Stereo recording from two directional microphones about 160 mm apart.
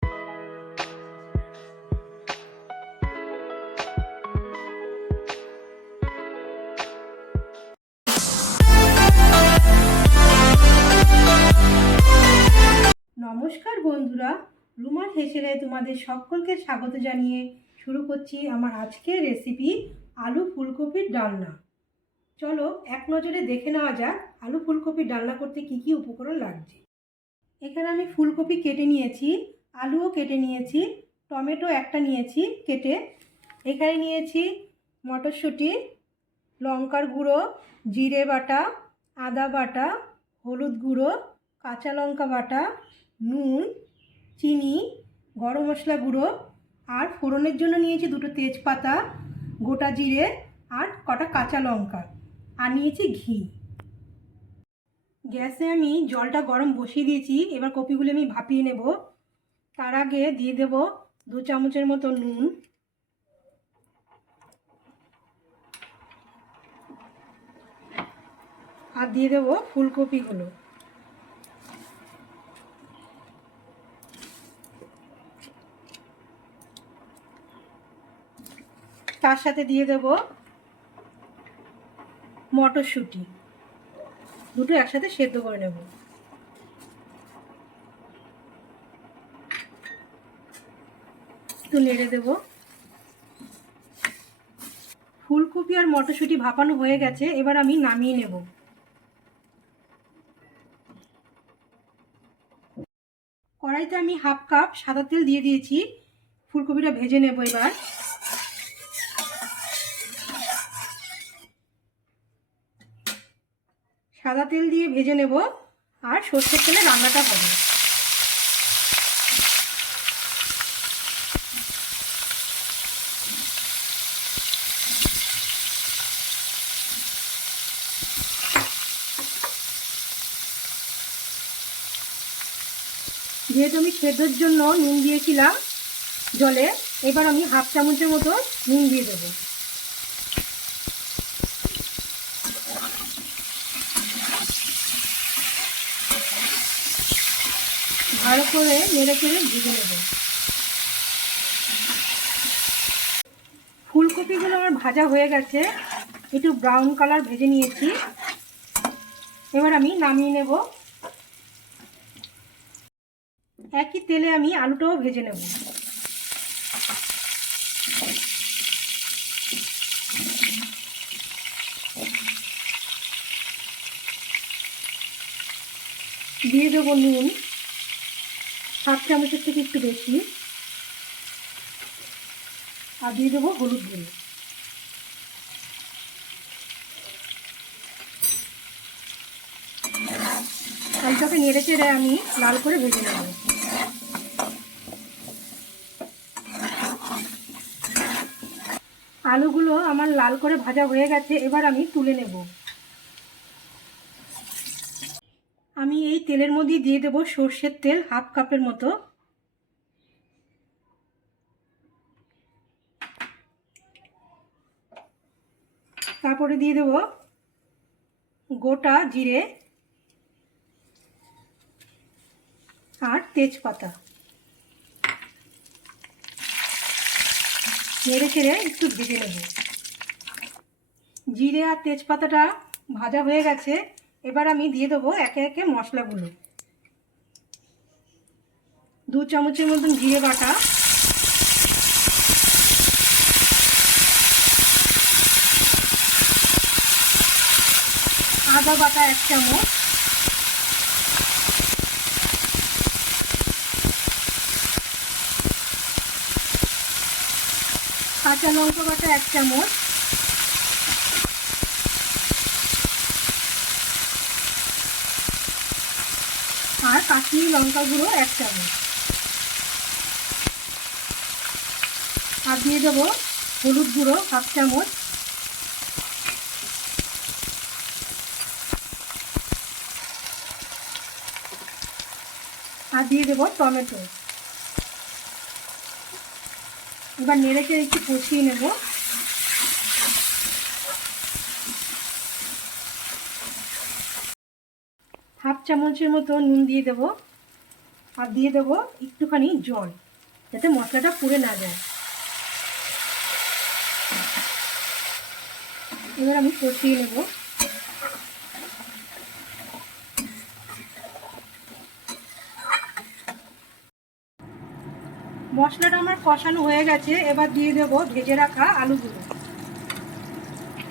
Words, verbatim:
নমস্কার বন্ধুরা, রুমার হেসেলে তোমাদের সকলকে স্বাগত জানিয়ে শুরু করছি আমার আজকের রেসিপি আলু ফুলকপির ডালনা। চলো এক নজরে দেখে নেওয়া যাক আলু ফুলকপির ডালনা করতে কি কি উপকরণ লাগছে। এখানে আমি ফুলকপি কেটে নিয়েছি, আলুও কেটে নিয়েছি, টমেটো একটা নিয়েছি কেটে, এখানে নিয়েছি মটরশুঁটি, লঙ্কার গুঁড়ো, জিরে বাটা, আদা বাটা, হলুদ গুঁড়ো, কাঁচা লঙ্কা বাটা, নুন, চিনি, গরম মশলা গুঁড়ো, আর ফোড়নের জন্য নিয়েছি দুটো তেজপাতা, গোটা জিরে আর কটা কাঁচা লঙ্কা, আর নিয়েছি ঘি। গ্যাসে আমি জলটা গরম বসিয়ে দিয়েছি, এবার কপিগুলো আমি ভাপিয়ে নেব। তার আগে দিয়ে দেব দু চামচের মতো নুন, আর দিয়ে দেব ফুলকপিগুলো। তার সাথে দিয়ে দেব মটরশুঁটি, দুটো একসাথে সেদ্ধ করে নেব। একটু নেড়ে দেব। ফুলকপি আর মটরশুঁটি ভাপানো হয়ে গেছে, এবার আমি নামিয়ে নেব। কড়াইতে আমি হাফ কাপ সাদা তেল দিয়ে দিয়েছি, ফুলকপিটা ভেজে নেব। এবার সাদা তেল দিয়ে ভেজে নেব, আর সর্ষের তেলে রান্নাটা হবে। যেহেতু আমি সেদ্ধর জন্য নুন দিয়েছিলাম জলে, এবার আমি হাফ চামচের মতো নুন দিয়ে দেবো। ভালো করে নেড়ে চেড়ে ভেজে নেব। ফুলকপিগুলো আমার ভাজা হয়ে গেছে, একটু ব্রাউন কালার ভেজে নিয়েছি। এবার আমি নামিয়ে নেব। একই তেলে আমি আলুটাও ভেজে নেব। দিয়ে দেব নুন, হাফ চামচের থেকে একটু বেশি, আর দিয়ে দেবো হলুদ গুঁড়ো। আলুটাকে নেড়ে চেড়ে আমি লাল করে ভেজে নেব। আলুগুলো আমার লাল করে ভাজা হয়ে গেছে, এবার আমি তুলে নেব। আমি এই তেলের মধ্যে দিয়ে দেব সর্ষের তেল হাফ কাপের মতো, তারপরে দিয়ে দেব গোটা জিরে আর তেজপাতা। নেড়ে চেড়ে একটু ভেজে নেব। জিরে আর তেজপাতাটা ভাজা হয়ে গেছে, এবার আমি দিয়ে দেবো একে একে মশলাগুলো। দু চামচের মতন জিরে বাটা, আদা বাটা এক চামচ, কাঁচা লঙ্কা বাটা এক চামচ, আর কাশ্মীরি লঙ্কা গুঁড়ো এক চামচ, আর দিয়ে দেবো হলুদ গুঁড়ো হাফ চামচ, আর দিয়ে দেবো টমেটো। এবার নেড়ে চেড়ে একটু কষিয়ে নেব। হাফ চামচের মতো নুন দিয়ে দেব, আর দিয়ে দেব একটুখানি জল, যাতে মশলাটা পুড়ে না যায়। এবার আমি কষিয়ে নেব। মশলাটা আমার কষানো হয়ে গেছে, এবার দিয়ে দেবো ভেজে রাখা আলুগুলো।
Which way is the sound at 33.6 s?
40° left (ahead or behind).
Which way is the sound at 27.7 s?
15° left (ahead or behind).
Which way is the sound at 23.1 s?
25° left (ahead or behind).